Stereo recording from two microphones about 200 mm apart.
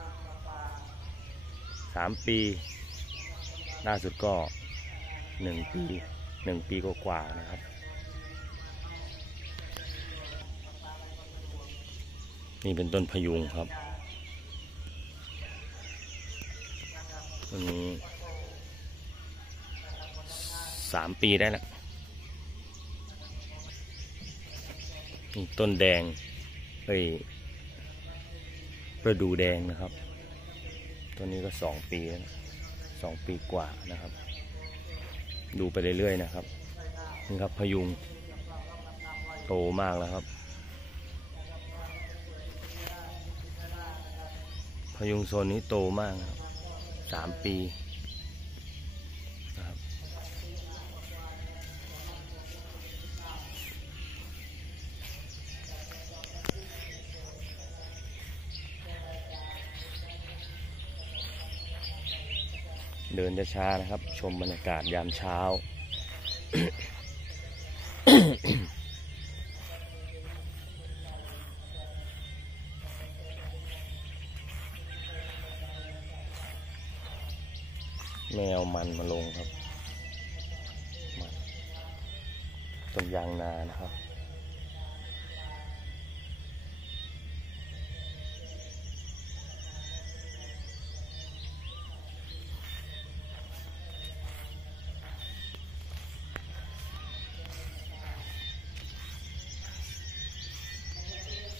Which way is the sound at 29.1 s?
10° left (ahead or behind).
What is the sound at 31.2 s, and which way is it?
Speech, 5° left (ahead or behind).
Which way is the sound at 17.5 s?
Centre (ahead or behind).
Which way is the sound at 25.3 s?
Centre (ahead or behind).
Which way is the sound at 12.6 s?
Centre (ahead or behind).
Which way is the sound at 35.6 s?
10° left (ahead or behind).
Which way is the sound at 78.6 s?
40° left (ahead or behind).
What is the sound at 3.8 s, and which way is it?
Speech, 5° left (ahead or behind).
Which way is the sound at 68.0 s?
20° left (ahead or behind).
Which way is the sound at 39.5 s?
5° left (ahead or behind).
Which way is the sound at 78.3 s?
25° left (ahead or behind).